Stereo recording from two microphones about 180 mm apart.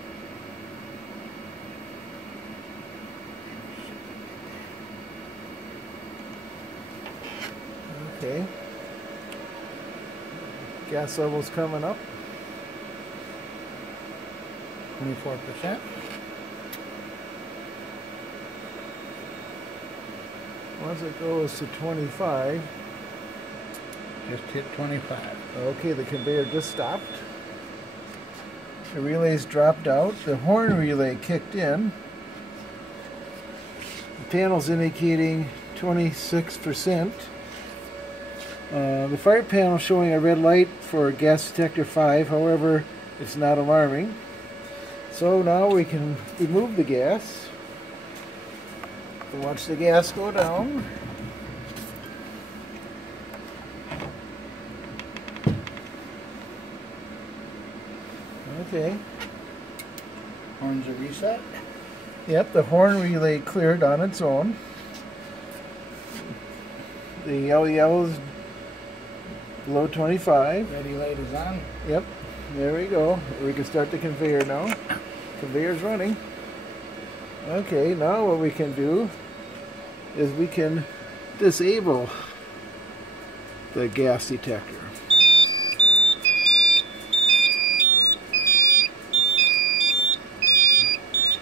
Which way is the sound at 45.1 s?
10° left (ahead or behind).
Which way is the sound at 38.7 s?
5° left (ahead or behind).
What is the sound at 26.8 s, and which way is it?
Speech, 15° right (ahead or behind).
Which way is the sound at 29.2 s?
Centre (ahead or behind).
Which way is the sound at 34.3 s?
Centre (ahead or behind).